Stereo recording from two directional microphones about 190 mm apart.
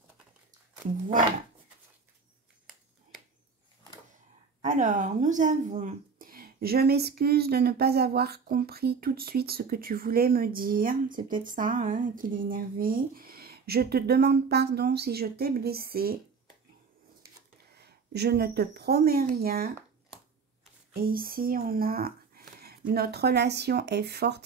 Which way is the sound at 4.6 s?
45° right (ahead or behind).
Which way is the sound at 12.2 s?
45° right (ahead or behind).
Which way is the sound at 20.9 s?
50° right (ahead or behind).